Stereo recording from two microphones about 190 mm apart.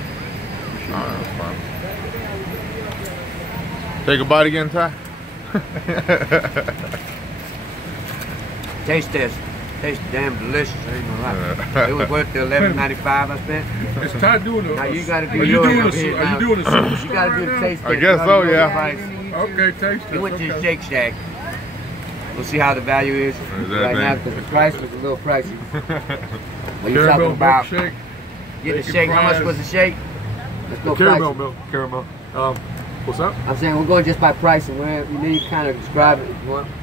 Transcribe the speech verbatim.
Oh, that's fun. Take a bite again, Ty. Taste test. Tastes damn delicious. I ain't gonna lie. It was worth the eleven ninety-five I spent. It's Ty doing it. Now you gotta do yours. Are you doing it? You gotta do the taste test. I guess so, yeah. Okay, taste test. We went to the Shake Shack. We'll see how the value is right now because the price was a little pricey. When you're talking about shake, get a shake, how much was the shake? Let's go caramel milk. Caramel. Um, what's up? I'm saying we're going just by price, and where you need to kind of describe it if you want.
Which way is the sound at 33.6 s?
40° right (ahead or behind).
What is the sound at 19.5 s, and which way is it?
Speech, 55° left (ahead or behind).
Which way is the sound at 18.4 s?
10° left (ahead or behind).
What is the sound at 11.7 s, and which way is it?
Speech, centre (ahead or behind).